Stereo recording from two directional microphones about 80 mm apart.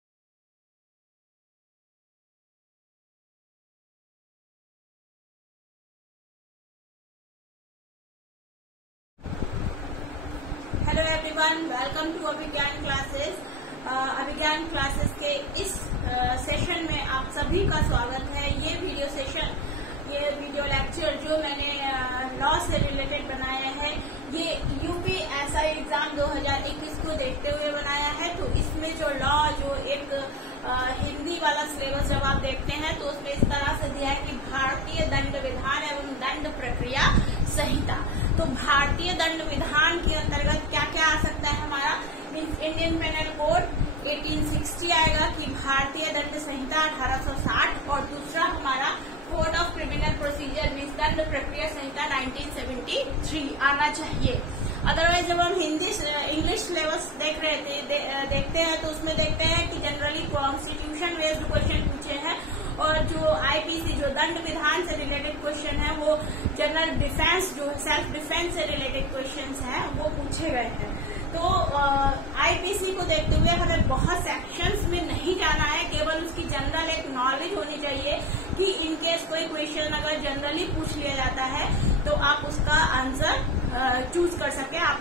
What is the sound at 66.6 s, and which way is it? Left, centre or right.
A woman's voice, right.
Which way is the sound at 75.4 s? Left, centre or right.
Right.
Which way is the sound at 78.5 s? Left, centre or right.
Right.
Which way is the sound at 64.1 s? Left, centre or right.
Right.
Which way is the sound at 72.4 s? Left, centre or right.
Right.